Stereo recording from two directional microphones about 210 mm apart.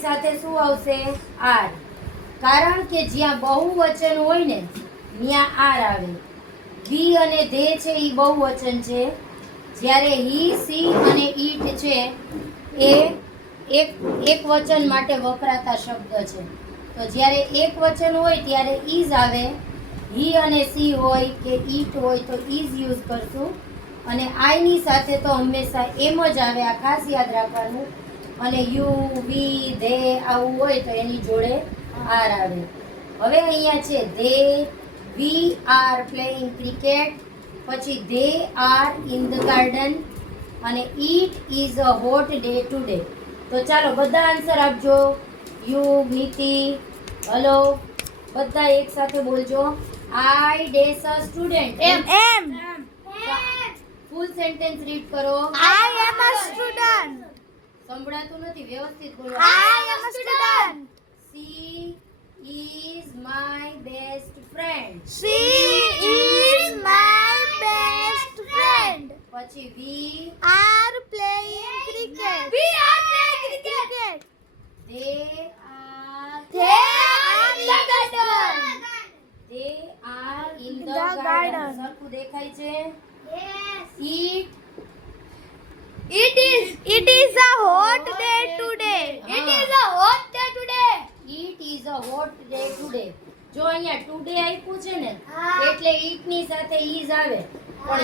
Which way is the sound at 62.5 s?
15° right (ahead or behind).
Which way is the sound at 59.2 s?
10° right (ahead or behind).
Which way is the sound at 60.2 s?
15° right (ahead or behind).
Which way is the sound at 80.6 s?
15° right (ahead or behind).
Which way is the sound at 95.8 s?
20° right (ahead or behind).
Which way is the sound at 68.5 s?
15° right (ahead or behind).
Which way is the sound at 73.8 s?
15° right (ahead or behind).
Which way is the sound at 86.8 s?
5° right (ahead or behind).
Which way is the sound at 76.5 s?
15° right (ahead or behind).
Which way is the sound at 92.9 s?
15° right (ahead or behind).